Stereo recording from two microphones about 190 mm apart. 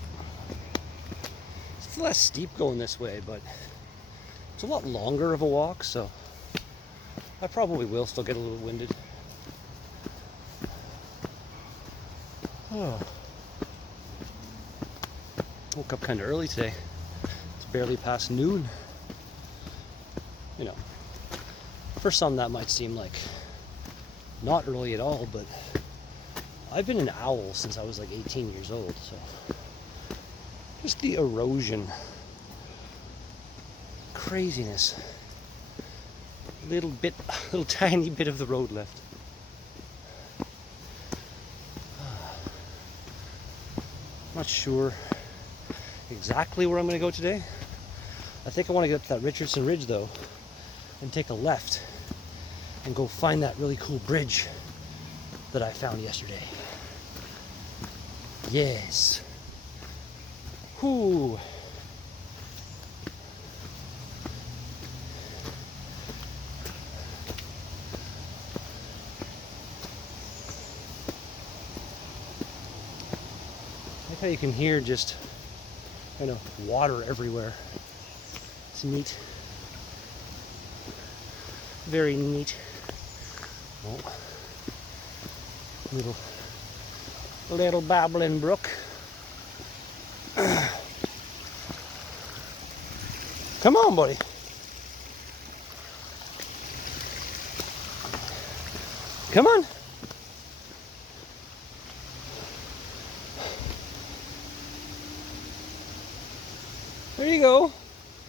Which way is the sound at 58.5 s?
20° left (ahead or behind).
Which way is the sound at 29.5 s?
Centre (ahead or behind).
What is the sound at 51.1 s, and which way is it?
Speech, 25° left (ahead or behind).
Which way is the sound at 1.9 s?
10° left (ahead or behind).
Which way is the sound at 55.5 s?
20° left (ahead or behind).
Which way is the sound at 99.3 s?
15° left (ahead or behind).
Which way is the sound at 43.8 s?
5° left (ahead or behind).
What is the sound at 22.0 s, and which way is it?
Speech, 20° left (ahead or behind).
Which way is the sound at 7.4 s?
20° left (ahead or behind).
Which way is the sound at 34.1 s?
15° left (ahead or behind).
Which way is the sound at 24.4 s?
15° left (ahead or behind).